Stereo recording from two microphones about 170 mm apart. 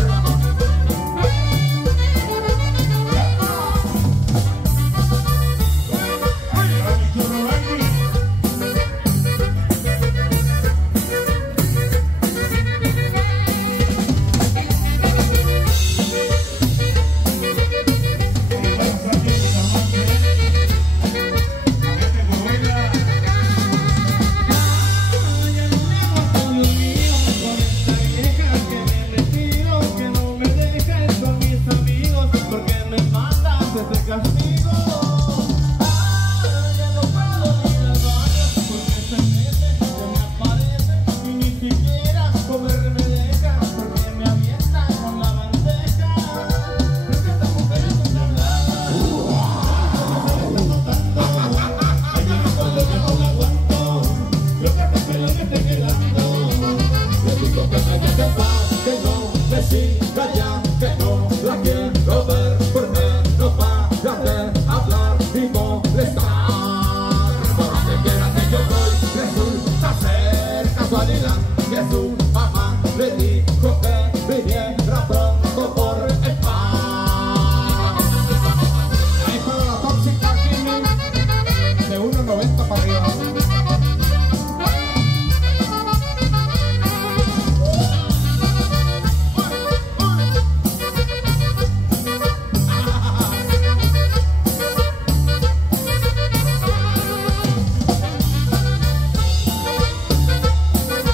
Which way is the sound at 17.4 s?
50° right (ahead or behind).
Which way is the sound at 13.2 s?
60° right (ahead or behind).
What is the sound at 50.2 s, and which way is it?
Music, 50° right (ahead or behind).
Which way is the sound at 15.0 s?
45° right (ahead or behind).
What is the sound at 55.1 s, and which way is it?
Music, 50° right (ahead or behind).